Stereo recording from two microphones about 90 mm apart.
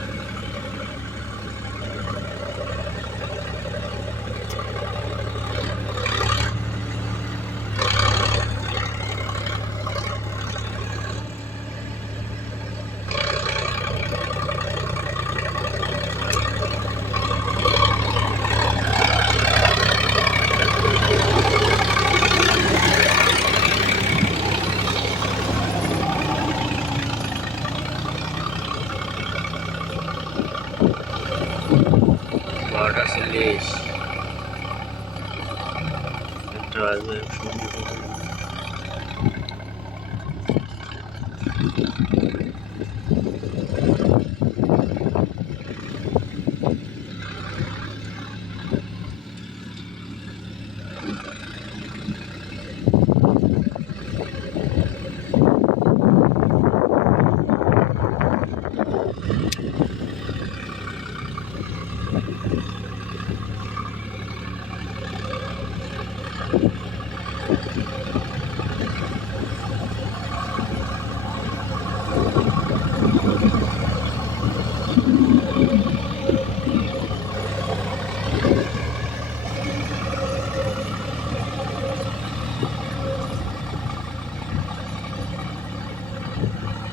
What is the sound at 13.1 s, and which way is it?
Vehicle, 25° left (ahead or behind).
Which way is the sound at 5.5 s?
25° left (ahead or behind).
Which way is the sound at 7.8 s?
25° left (ahead or behind).